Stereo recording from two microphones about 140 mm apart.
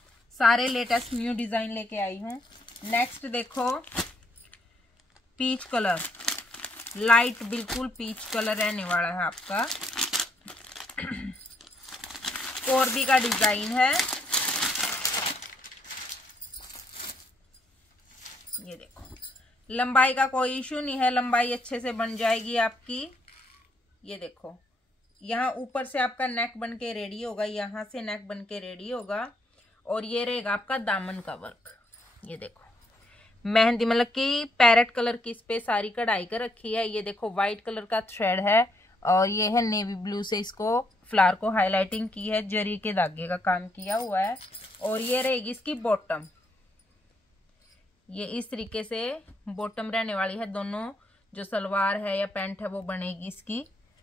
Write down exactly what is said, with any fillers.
सारे latest new design लेके आई हूँ। नेक्स्ट देखो पीच कलर, लाइट बिल्कुल पीच कलर रहने वाला है आपका। कोरबी का डिजाइन है, ये देखो। लंबाई का कोई इशू नहीं है, लंबाई अच्छे से बन जाएगी आपकी। ये देखो यहाँ ऊपर से आपका नेक बन के रेडी होगा, यहाँ से नेक बन के रेडी होगा और ये रहेगा आपका दामन का वर्क। ये देखो मेहंदी मतलब कि पैरेट कलर की इस पे सारी कढ़ाई कर रखी है। ये देखो व्हाइट कलर का थ्रेड है और ये है नेवी ब्लू से इसको फ्लावर को हाईलाइटिंग की है, जरी के धागे का काम किया हुआ है। और ये रहेगी इसकी बॉटम, ये इस तरीके से बॉटम रहने वाली है। दोनों जो सलवार है या पैंट है वो बनेगी इसकी।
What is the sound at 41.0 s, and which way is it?
Speech, 5° left (ahead or behind).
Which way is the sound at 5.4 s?
10° left (ahead or behind).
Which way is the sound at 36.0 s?
10° left (ahead or behind).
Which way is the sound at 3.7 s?
5° left (ahead or behind).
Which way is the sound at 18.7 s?
10° left (ahead or behind).